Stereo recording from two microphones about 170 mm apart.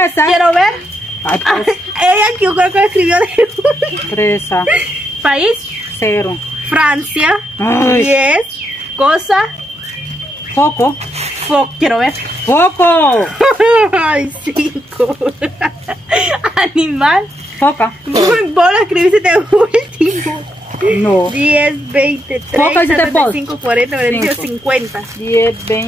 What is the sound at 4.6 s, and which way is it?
Speech, 5° right (ahead or behind).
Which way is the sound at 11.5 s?
Centre (ahead or behind).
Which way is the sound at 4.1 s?
15° left (ahead or behind).